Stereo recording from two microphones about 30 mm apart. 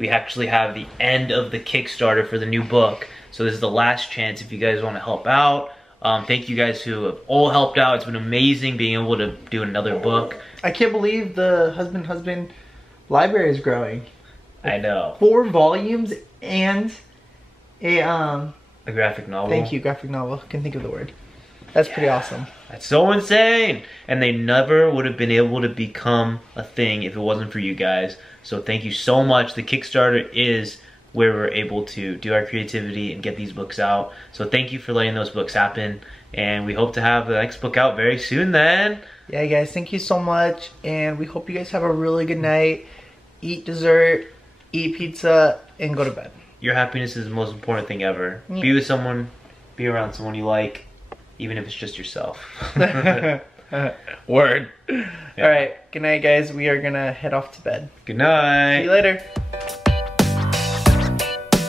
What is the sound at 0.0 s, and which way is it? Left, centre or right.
Speech, centre.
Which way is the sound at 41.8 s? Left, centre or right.
Centre.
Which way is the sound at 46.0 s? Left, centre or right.
Centre.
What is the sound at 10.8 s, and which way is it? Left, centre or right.
Speech, centre.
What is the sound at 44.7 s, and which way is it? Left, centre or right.
Speech, centre.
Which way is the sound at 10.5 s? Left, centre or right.
Centre.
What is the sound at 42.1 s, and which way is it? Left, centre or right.
Speech, centre.